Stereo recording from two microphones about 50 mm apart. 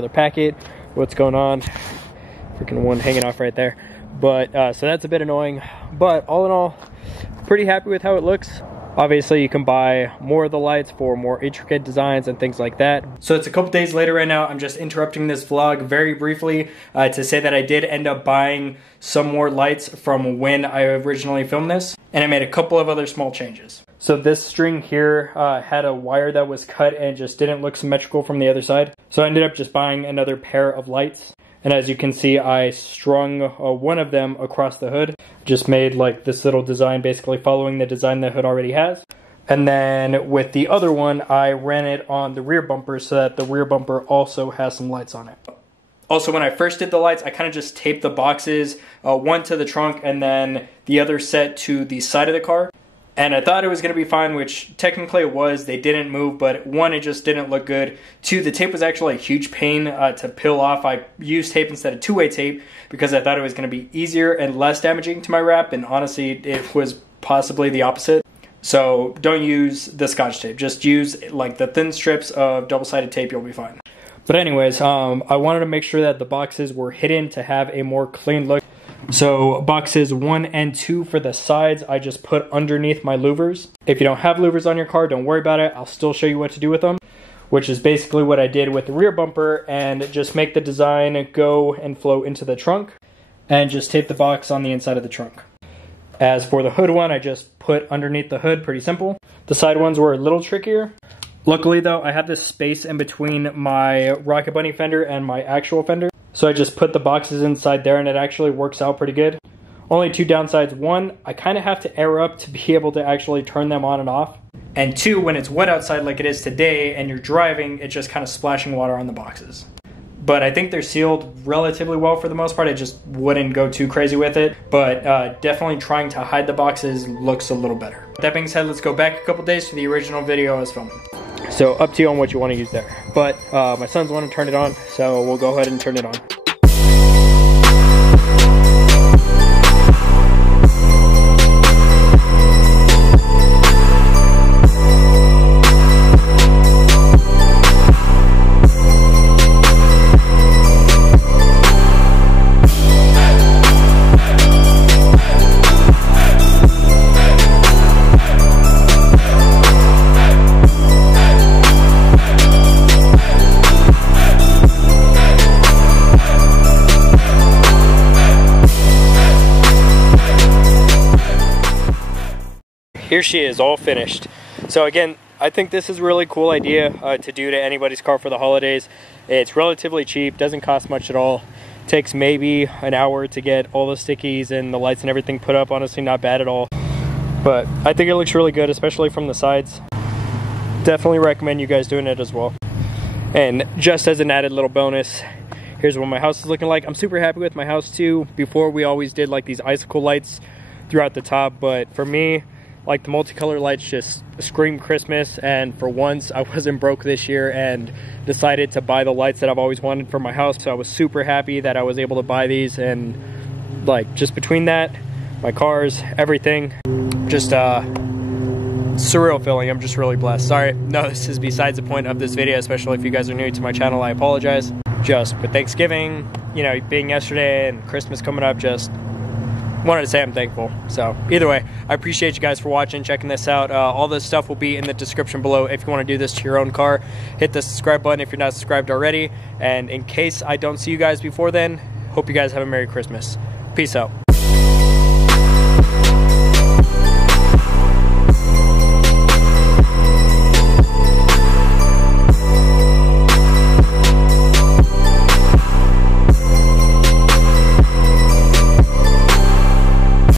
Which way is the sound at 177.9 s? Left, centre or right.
Right.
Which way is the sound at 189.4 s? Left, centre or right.
Centre.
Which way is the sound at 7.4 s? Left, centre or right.
Right.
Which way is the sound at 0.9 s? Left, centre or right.
Right.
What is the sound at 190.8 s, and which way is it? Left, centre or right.
Speech, centre.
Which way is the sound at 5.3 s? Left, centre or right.
Centre.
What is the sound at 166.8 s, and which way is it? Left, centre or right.
Music, centre.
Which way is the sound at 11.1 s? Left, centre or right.
Centre.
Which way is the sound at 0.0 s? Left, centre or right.
Centre.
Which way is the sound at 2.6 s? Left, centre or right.
Right.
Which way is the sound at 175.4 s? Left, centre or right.
Right.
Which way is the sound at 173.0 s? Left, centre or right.
Centre.